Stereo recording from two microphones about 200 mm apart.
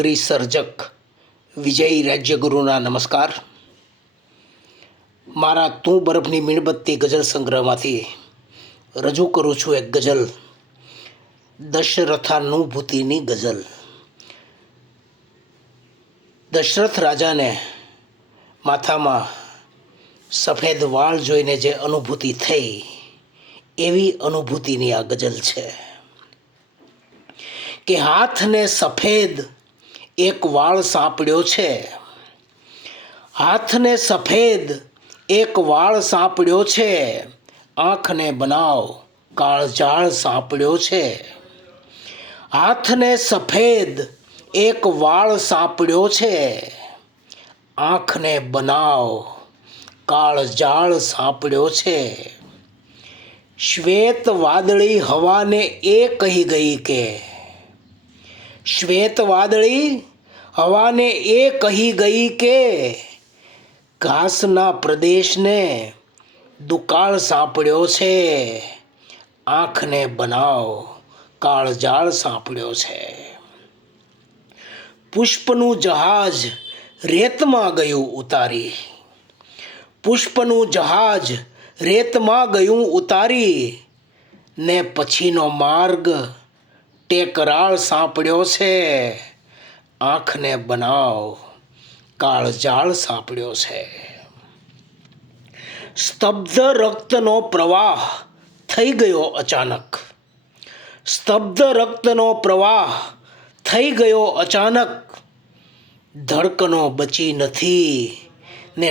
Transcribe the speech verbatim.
ત્રિસર્જક વિજયી રાજ્યગુરુના નમસ્કાર. મારા તું બરફની મીણબત્તી ગઝલ સંગ્રહમાંથી રજૂ કરું છું એક ગઝલ, દશરથાનુભૂતિની ગઝલ. દશરથ રાજાને માથામાં સફેદ વાળ જોઈને જે અનુભૂતિ થઈ, એવી અનુભૂતિની આ ગઝલ છે કે હાથને સફેદ એક વાળ સાંપડ્યો છે, હાથને સફેદ એક વાળ સાંપડ્યો છે, આંખને બનાવ કાળજાળ સાંપડ્યો છે. હાથને સફેદ એક વાળ સાંપડ્યો છે, આંખને બનાવ કાળજાળ સાંપડ્યો છે. શ્વેત વાદળી હવાને એ કહી ગઈ કે, શ્વેત વાદળી હવાને એ કહી ગઈ કે, ઘાસના પ્રદેશને દુકાળ સાંપડ્યો છે, આંખને બનાવ કાળજાળ સાંપડ્યો છે. પુષ્પનું જહાજ રેતમાં ગયું ઉતારી, પુષ્પનું જહાજ રેતમાં ગયું ઉતારી, ને પછીનો માર્ગ ટેકરાળ સાંપડ્યો છે, આંખને બનાવ કાળજાળ સાંપડ્યો છે. સ્તબ્ધ રક્તનો પ્રવાહ થઈ ગયો અચાનક, સ્તબ્ધ રક્તનો પ્રવાહ થઈ ગયો અચાનક, ધડકનો બચી નથી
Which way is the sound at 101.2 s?
30° right (ahead or behind).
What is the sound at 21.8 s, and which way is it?
Speech, 30° right (ahead or behind).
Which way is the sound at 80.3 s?
25° right (ahead or behind).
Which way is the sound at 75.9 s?
30° right (ahead or behind).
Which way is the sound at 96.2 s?
30° right (ahead or behind).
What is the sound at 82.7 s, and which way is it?
Speech, 20° right (ahead or behind).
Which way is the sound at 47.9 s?
30° right (ahead or behind).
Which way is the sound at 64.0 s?
30° right (ahead or behind).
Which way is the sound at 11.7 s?
30° right (ahead or behind).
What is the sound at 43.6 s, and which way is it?
Speech, 30° right (ahead or behind).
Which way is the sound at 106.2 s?
30° right (ahead or behind).